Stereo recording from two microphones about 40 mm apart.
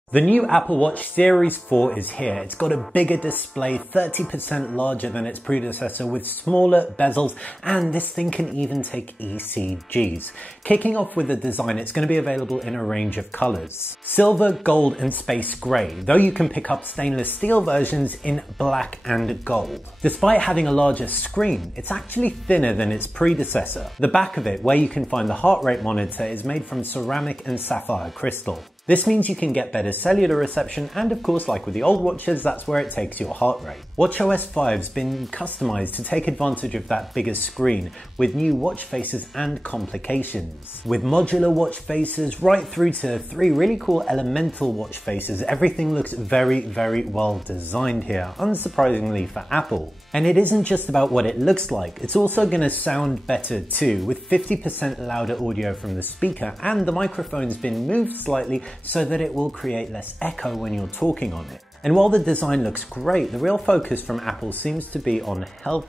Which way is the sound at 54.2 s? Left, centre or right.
Left.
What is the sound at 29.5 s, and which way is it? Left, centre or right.
Speech, left.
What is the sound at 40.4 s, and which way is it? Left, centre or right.
Speech, centre.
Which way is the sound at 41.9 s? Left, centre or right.
Centre.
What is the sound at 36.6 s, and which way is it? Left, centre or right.
Speech, centre.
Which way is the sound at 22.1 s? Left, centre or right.
Left.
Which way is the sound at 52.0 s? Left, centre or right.
Left.